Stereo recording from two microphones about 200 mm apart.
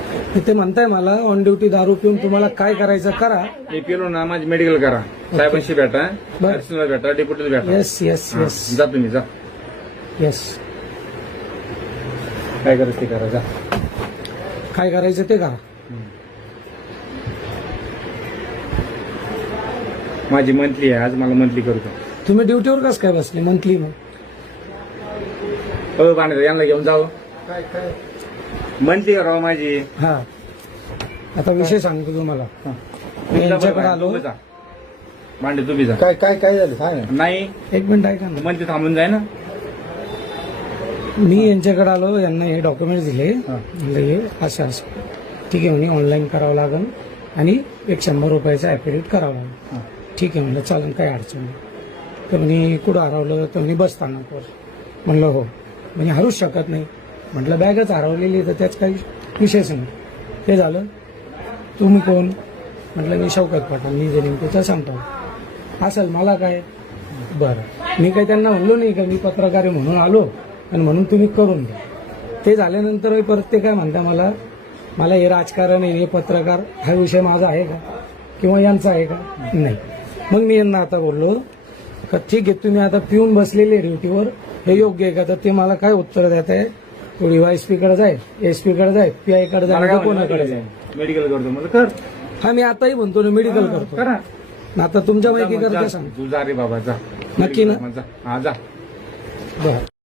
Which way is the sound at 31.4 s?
50° left (ahead or behind).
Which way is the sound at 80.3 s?
45° left (ahead or behind).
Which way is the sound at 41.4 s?
55° left (ahead or behind).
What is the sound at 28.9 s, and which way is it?
Speech, 15° left (ahead or behind).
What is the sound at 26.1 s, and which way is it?
Speech, 10° left (ahead or behind).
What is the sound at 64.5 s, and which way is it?
A man's voice, 50° left (ahead or behind).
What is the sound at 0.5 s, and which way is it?
Speech, 60° left (ahead or behind).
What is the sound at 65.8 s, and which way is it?
A man's voice, 55° left (ahead or behind).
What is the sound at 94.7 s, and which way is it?
A man's voice, 55° left (ahead or behind).